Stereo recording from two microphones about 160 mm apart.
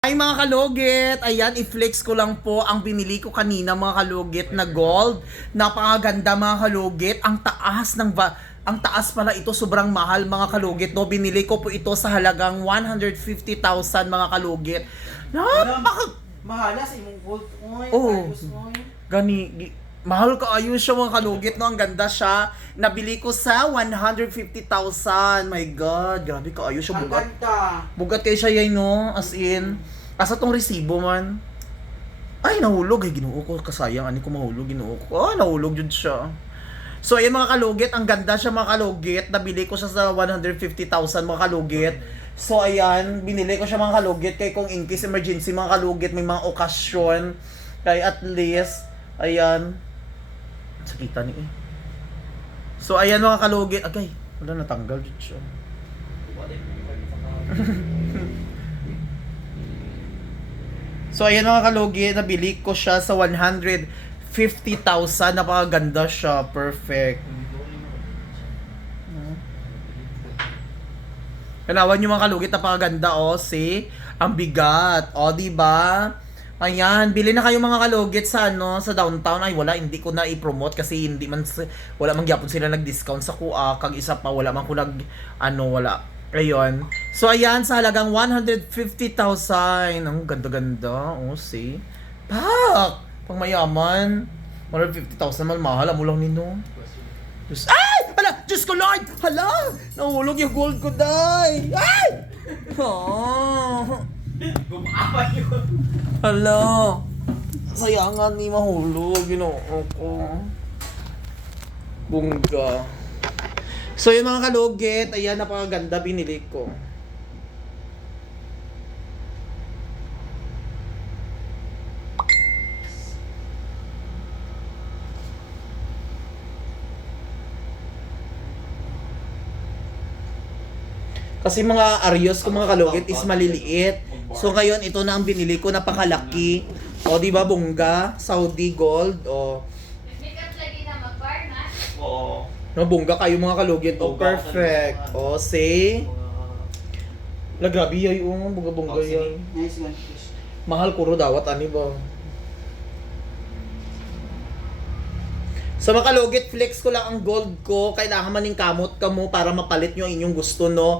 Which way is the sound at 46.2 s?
20° left (ahead or behind).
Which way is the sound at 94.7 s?
20° left (ahead or behind).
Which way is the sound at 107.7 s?
45° left (ahead or behind).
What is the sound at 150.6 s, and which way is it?
A man's voice, 5° left (ahead or behind).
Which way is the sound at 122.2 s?
30° right (ahead or behind).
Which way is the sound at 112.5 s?
15° left (ahead or behind).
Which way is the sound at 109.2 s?
10° right (ahead or behind).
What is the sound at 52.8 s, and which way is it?
Speech, 10° left (ahead or behind).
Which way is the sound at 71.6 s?
10° left (ahead or behind).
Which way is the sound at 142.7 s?
10° left (ahead or behind).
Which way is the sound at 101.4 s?
50° left (ahead or behind).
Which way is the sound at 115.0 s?
15° left (ahead or behind).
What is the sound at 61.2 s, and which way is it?
Speech, 10° left (ahead or behind).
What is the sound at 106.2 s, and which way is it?
Speech, centre (ahead or behind).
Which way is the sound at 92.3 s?
20° left (ahead or behind).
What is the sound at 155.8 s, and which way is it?
Speech, 10° left (ahead or behind).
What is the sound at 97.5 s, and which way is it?
A woman's voice, centre (ahead or behind).